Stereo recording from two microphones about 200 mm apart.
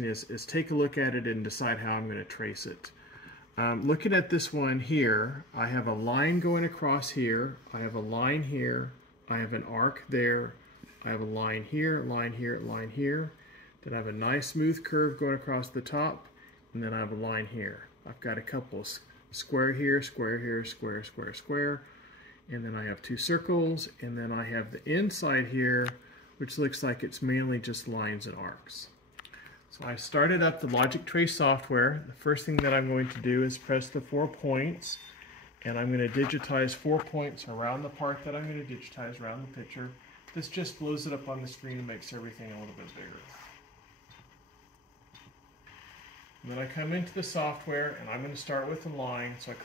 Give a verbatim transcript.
is, is take a look at it and decide how I'm going to trace it. Um, looking at this one here, I have a line going across here, I have a line here, I have an arc there, I have a line here, line here, line here, then I have a nice smooth curve going across the top, and then I have a line here. I've got a couple of square here, square here, square, square, square, and then I have two circles, and then I have the inside here, which looks like it's mainly just lines and arcs. So I started up the Logic Trace software. The first thing that I'm going to do is press the four points, and I'm going to digitize four points around the part that I'm going to digitize around the picture. This just blows it up on the screen and makes everything a little bit bigger. And then I come into the software, and I'm going to start with a line, so I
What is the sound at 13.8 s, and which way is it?
Speech, 55° left (ahead or behind).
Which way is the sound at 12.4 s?
45° left (ahead or behind).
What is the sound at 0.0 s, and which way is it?
Speech, 50° left (ahead or behind).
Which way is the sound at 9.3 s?
60° left (ahead or behind).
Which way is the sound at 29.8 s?
65° left (ahead or behind).